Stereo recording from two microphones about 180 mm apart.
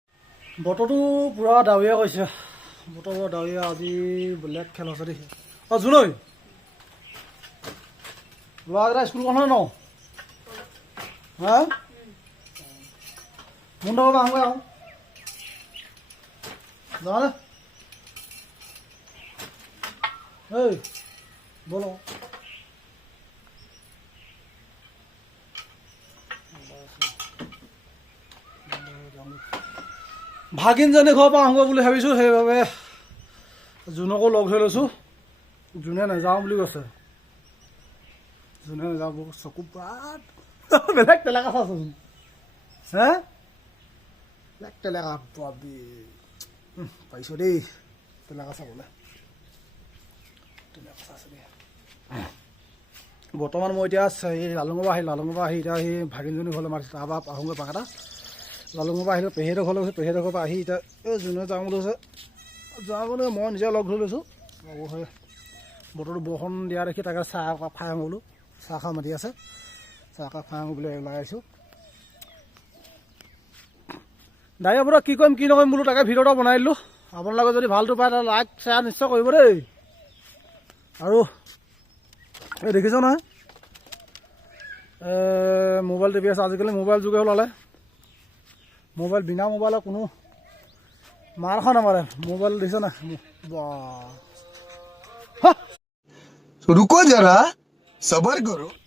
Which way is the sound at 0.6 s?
10° right (ahead or behind).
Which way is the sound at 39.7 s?
15° left (ahead or behind).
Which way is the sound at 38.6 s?
10° left (ahead or behind).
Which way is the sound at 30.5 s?
Centre (ahead or behind).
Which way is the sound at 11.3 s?
20° left (ahead or behind).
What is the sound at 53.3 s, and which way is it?
Speech, 5° left (ahead or behind).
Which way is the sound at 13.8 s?
10° left (ahead or behind).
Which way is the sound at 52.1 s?
Centre (ahead or behind).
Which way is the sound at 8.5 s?
5° left (ahead or behind).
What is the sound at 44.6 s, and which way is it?
Speech, 20° left (ahead or behind).